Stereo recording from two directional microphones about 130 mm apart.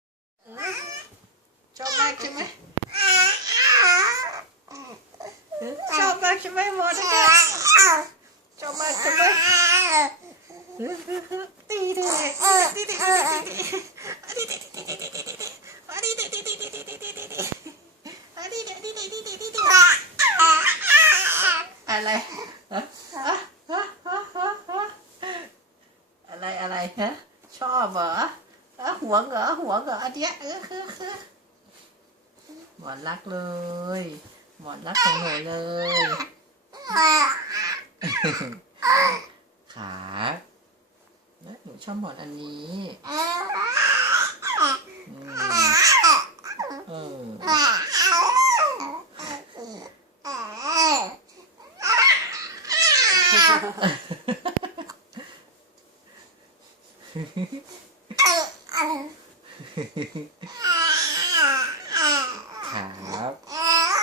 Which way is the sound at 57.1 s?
40° right (ahead or behind).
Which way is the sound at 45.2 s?
25° right (ahead or behind).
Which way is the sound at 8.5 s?
25° right (ahead or behind).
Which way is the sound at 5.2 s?
20° right (ahead or behind).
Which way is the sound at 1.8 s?
25° right (ahead or behind).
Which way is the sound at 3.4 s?
30° right (ahead or behind).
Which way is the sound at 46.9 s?
35° right (ahead or behind).